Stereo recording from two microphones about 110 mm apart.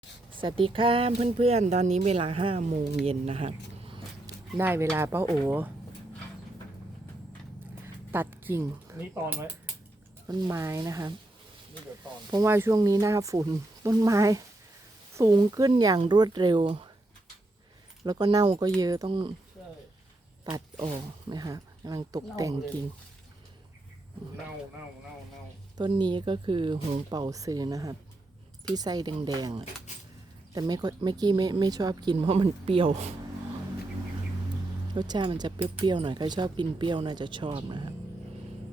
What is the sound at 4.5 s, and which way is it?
Speech, 20° right (ahead or behind).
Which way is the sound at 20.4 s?
40° right (ahead or behind).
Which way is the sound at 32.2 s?
60° right (ahead or behind).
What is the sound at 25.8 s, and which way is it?
Speech, 40° right (ahead or behind).